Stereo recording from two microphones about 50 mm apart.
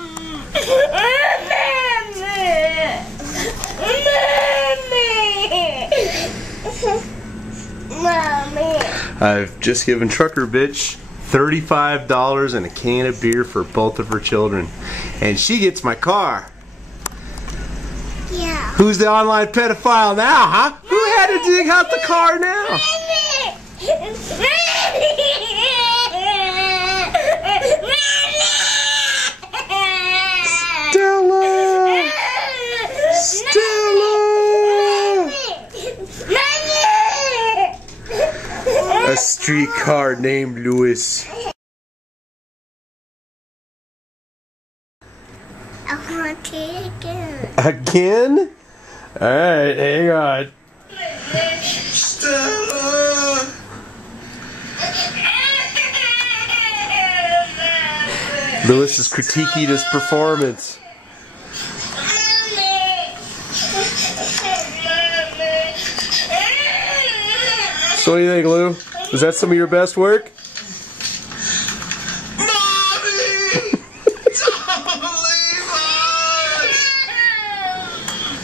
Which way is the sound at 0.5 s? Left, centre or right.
Centre.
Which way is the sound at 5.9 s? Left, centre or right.
Centre.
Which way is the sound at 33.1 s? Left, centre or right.
Centre.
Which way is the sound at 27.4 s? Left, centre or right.
Centre.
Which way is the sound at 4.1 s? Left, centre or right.
Left.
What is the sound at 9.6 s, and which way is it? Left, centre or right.
Speech, centre.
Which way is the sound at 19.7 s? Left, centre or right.
Right.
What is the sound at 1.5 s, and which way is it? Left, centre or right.
Baby cry, centre.